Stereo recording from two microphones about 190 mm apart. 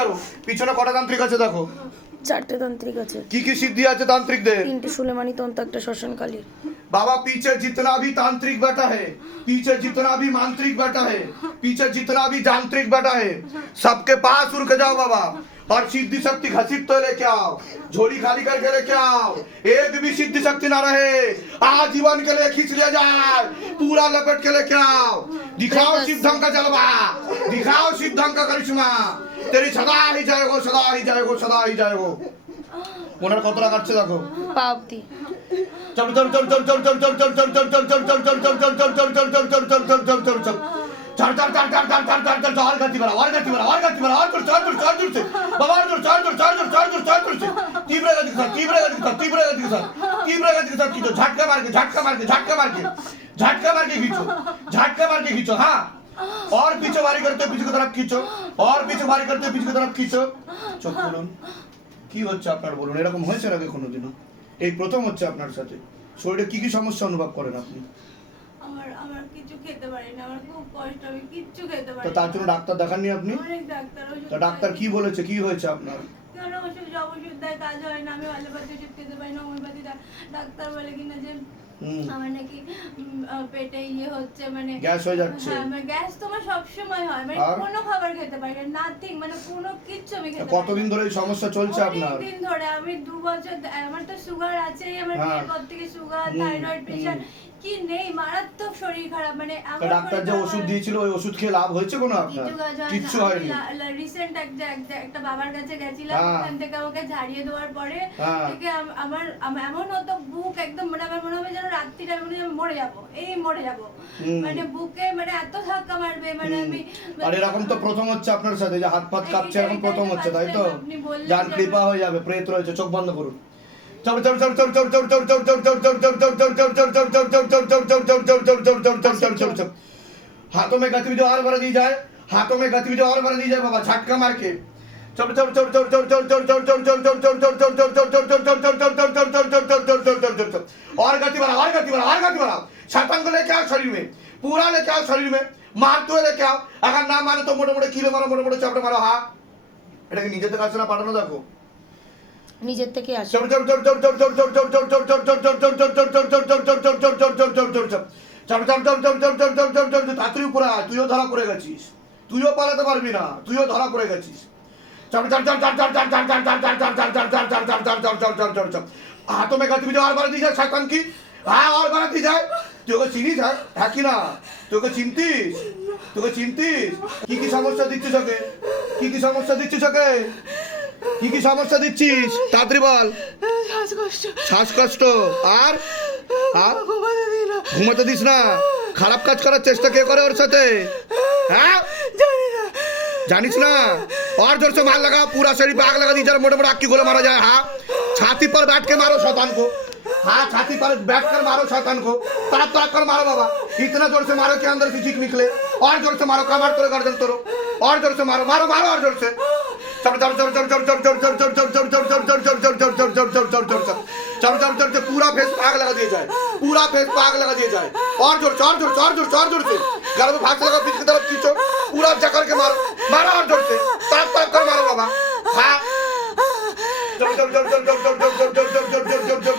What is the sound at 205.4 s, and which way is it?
Speech, 25° right (ahead or behind).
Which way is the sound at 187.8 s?
60° right (ahead or behind).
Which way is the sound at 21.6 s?
20° right (ahead or behind).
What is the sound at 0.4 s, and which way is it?
Speech, 10° right (ahead or behind).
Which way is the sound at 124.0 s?
45° right (ahead or behind).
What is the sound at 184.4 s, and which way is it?
A man's voice, 60° right (ahead or behind).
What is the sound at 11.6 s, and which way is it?
Speech, 25° left (ahead or behind).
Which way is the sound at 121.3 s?
50° right (ahead or behind).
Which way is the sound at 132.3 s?
50° right (ahead or behind).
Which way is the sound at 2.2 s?
15° right (ahead or behind).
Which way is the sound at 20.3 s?
Centre (ahead or behind).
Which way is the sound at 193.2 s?
60° right (ahead or behind).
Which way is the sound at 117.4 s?
45° right (ahead or behind).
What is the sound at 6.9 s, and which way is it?
A man's voice, 15° left (ahead or behind).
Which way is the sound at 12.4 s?
5° left (ahead or behind).